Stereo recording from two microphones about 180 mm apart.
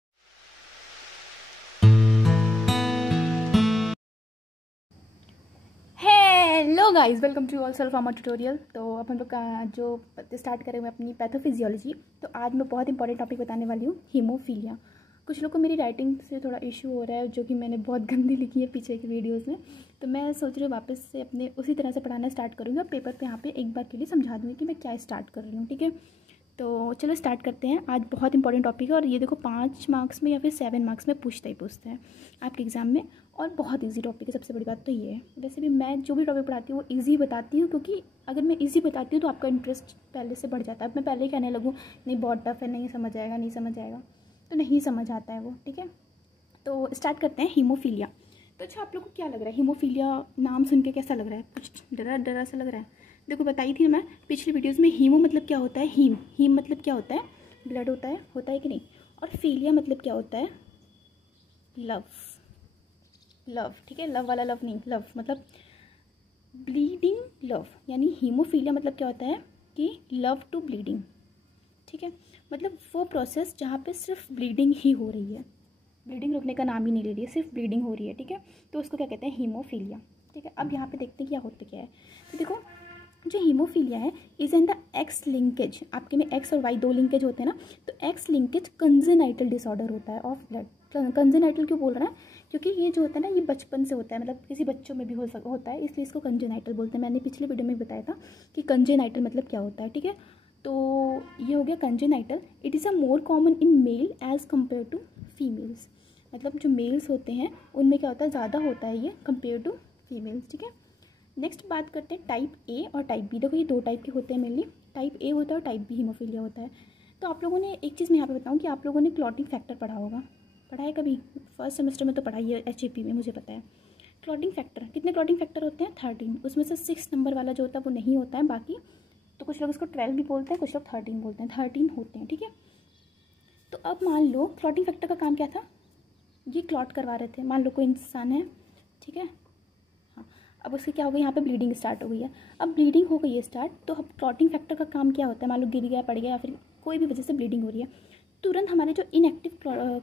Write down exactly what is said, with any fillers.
Hello guys, welcome to all self pharma tutorial. तो अब हम लोग का जो स्टार्ट करेंगे अपनी पैथोफिजियोलॉजी। तो आज मैं बहुत इंपॉर्टेंट टॉपिक बताने वाली हूँ, हीमोफीलिया। कुछ लोग को मेरी राइटिंग से थोड़ा इशू हो रहा है, जो कि मैंने बहुत गंदी लिखी है पीछे की वीडियोस में। तो मैं सोच रही हूँ वापस से अपने उसी तरह से पढ़ाना स्टार्ट करूँगी और पेपर पे यहाँ पे एक बार के लिए समझा दूँगी कि मैं क्या स्टार्ट कर रही हूँ। ठीक है, तो चलो स्टार्ट करते हैं। आज बहुत इंपॉर्टेंट टॉपिक है और ये देखो पाँच मार्क्स में या फिर सेवन मार्क्स में पूछता ही पूछता है आपके एग्जाम में, और बहुत इजी टॉपिक है। सबसे बड़ी बात तो ये है, वैसे भी मैं जो भी टॉपिक पढ़ाती हूँ वो इजी बताती हूँ, क्योंकि अगर मैं इजी बताती हूँ तो आपका इंटरेस्ट पहले से बढ़ जाता है। अब मैं पहले ही कहने लगूँ नहीं बहुत टफ है, नहीं समझ आएगा नहीं समझ आएगा तो नहीं समझ आता है वो। ठीक है, तो स्टार्ट करते हैं। हीमोफीलिया। तो अच्छा, आप लोग को क्या लग रहा है हीमोफीलिया नाम सुन के कैसा लग रहा है? कुछ डरा डरा सा लग रहा है? देखो बताई थी मैं पिछली वीडियोस में, हीमो मतलब क्या होता है, हीम हीम मतलब क्या होता है, ब्लड होता है होता है कि नहीं। और फीलिया मतलब क्या होता है, लव लव ठीक है, लव वाला लव नहीं, लव मतलब ब्लीडिंग लव। यानी हीमोफीलिया मतलब क्या होता है कि लव टू ब्लीडिंग। ठीक है, मतलब वो प्रोसेस जहाँ पे सिर्फ ब्लीडिंग ही हो रही है, ब्लीडिंग रुकने का नाम ही नहीं ले रही है, सिर्फ ब्लीडिंग हो रही है। ठीक है, तो उसको क्या कहते हैं, हीमोफीलिया। ठीक है, अब यहाँ पे देखते हैं क्या होता क्या है। तो देखो जो हीमोफीलिया है is in the x linkage, आपके में एक्स और वाई दो लिंकेज होते हैं ना, तो एक्स लिंकेज कंजेनाइटल डिसऑर्डर होता है ऑफ ब्लड। कंजेनाइटल क्यों बोल रहा है, क्योंकि ये जो होता है ना ये बचपन से होता है, मतलब किसी बच्चों में भी हो सक होता है, इसलिए इसको कंजेनाइटल बोलते हैं। मैंने पिछले वीडियो में बताया था कि कंजेनाइटल मतलब क्या होता है। ठीक है, तो ये हो गया congenital. It is a more common in male as compare to females, मतलब जो मेल्स होते हैं उनमें क्या होता है, ज़्यादा होता है ये कंपेयर टू फीमेल्स। ठीक है, नेक्स्ट बात करते हैं टाइप ए और टाइप बी। देखो ये दो टाइप के होते हैं मेनली, टाइप ए होता है और टाइप बी हीमोफीलिया होता है। तो आप लोगों ने एक चीज़ मैं यहाँ पे बताऊँ कि आप लोगों ने क्लॉटिंग फैक्टर पढ़ा होगा, पढ़ा है कभी? फर्स्ट सेमेस्टर में तो पढ़ाई है एच ए पी में, मुझे पता है। क्लॉटिंग फैक्टर, कितने क्लॉटिंग फैक्टर होते हैं? थर्टीन। उसमें से सिक्स नंबर वाला जो होता है वो नहीं होता है, बाकी तो कुछ लोग इसको ट्वेल्व भी बोलते हैं, कुछ लोग थर्टीन बोलते हैं, थर्टीन होते हैं। ठीक है, तो अब मान लो क्लॉटिंग फैक्टर का काम क्या था, ये क्लॉट करवा रहे थे। मान लो कोई इंसान है, ठीक है, हाँ, अब उसकी क्या हो गई, यहाँ पे ब्लीडिंग स्टार्ट हो गई है। अब ब्लीडिंग हो गई है स्टार्ट, तो अब क्लॉटिंग फैक्टर का काम क्या होता है, मान लो गिर गया, पड़ गया या फिर कोई भी वजह से ब्लीडिंग हो रही है, तुरंत हमारे जो इनएक्टिव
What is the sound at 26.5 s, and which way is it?
Speech, 40° left (ahead or behind).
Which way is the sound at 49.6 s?
30° left (ahead or behind).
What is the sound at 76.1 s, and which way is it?
A woman's voice, 5° left (ahead or behind).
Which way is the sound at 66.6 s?
30° left (ahead or behind).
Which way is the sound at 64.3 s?
25° left (ahead or behind).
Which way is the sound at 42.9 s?
20° left (ahead or behind).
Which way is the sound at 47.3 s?
35° left (ahead or behind).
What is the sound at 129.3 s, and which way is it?
Speech, 10° left (ahead or behind).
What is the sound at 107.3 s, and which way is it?
A woman's voice, 30° left (ahead or behind).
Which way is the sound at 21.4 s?
25° left (ahead or behind).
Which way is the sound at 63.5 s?
25° left (ahead or behind).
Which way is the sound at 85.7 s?
25° left (ahead or behind).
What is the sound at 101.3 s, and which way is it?
A woman's voice, 30° left (ahead or behind).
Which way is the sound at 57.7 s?
15° left (ahead or behind).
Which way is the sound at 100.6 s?
30° left (ahead or behind).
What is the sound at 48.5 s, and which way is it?
A woman's voice, 10° left (ahead or behind).